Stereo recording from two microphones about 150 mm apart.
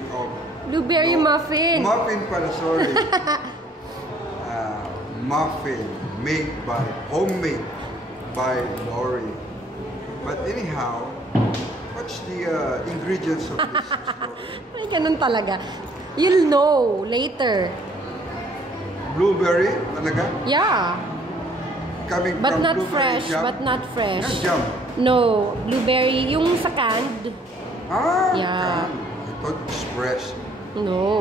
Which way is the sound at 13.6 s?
35° right (ahead or behind).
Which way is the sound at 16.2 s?
25° right (ahead or behind).